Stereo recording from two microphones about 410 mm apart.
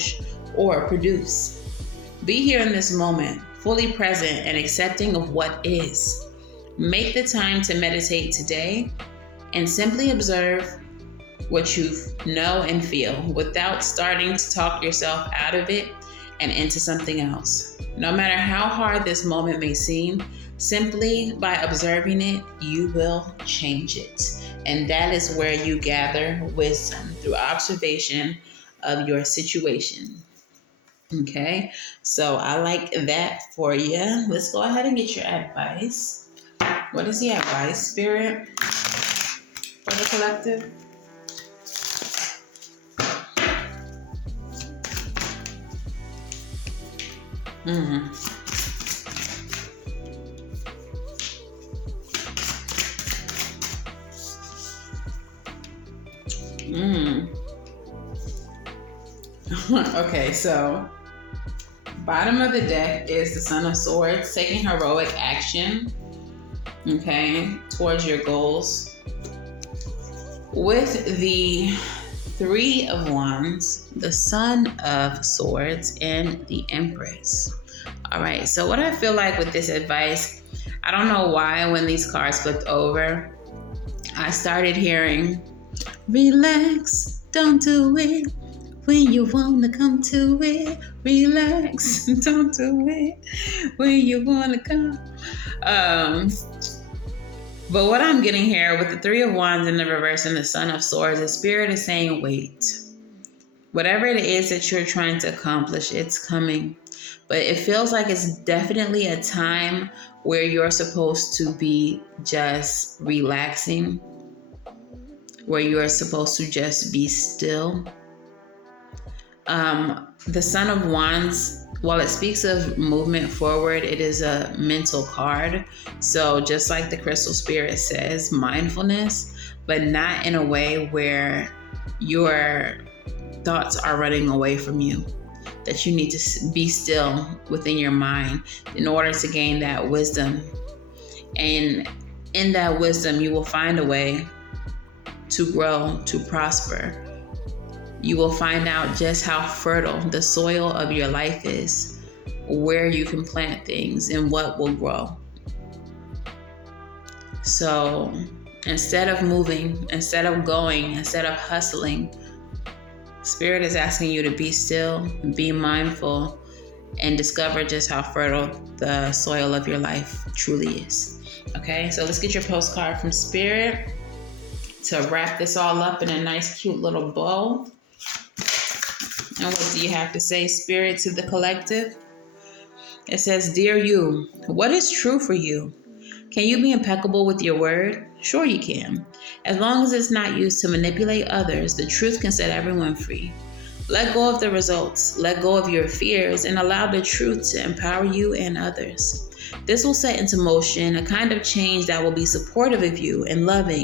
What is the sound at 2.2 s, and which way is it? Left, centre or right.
Speech, right.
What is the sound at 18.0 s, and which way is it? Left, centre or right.
Speech, right.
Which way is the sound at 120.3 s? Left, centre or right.
Right.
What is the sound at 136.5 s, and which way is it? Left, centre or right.
Speech, right.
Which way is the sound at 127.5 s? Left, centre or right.
Right.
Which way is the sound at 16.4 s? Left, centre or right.
Right.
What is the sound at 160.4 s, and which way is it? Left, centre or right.
Speech, right.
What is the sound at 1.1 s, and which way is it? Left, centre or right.
Speech, right.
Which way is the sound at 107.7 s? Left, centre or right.
Right.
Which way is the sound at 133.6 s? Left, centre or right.
Right.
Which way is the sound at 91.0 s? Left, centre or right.
Right.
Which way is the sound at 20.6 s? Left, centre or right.
Right.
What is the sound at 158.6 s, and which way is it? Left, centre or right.
Speech, right.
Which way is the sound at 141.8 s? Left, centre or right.
Centre.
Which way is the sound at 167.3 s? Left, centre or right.
Right.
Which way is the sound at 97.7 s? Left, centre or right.
Right.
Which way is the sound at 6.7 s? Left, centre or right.
Right.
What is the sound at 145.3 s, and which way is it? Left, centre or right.
Speech, right.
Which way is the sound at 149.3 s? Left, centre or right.
Right.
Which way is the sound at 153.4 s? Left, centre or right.
Right.